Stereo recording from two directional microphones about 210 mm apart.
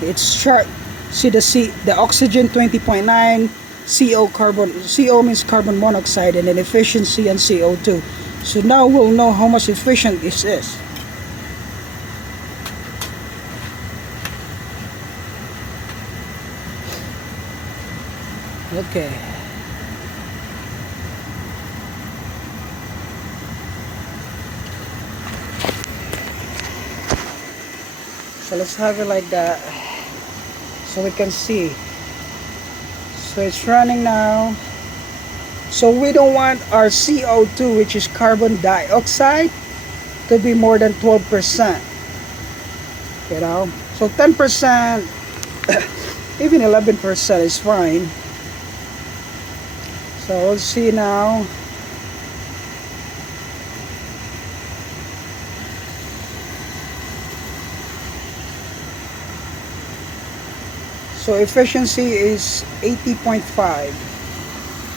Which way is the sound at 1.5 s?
30° right (ahead or behind).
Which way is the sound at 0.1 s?
60° right (ahead or behind).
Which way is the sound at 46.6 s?
10° left (ahead or behind).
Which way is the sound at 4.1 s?
35° right (ahead or behind).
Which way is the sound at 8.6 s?
30° right (ahead or behind).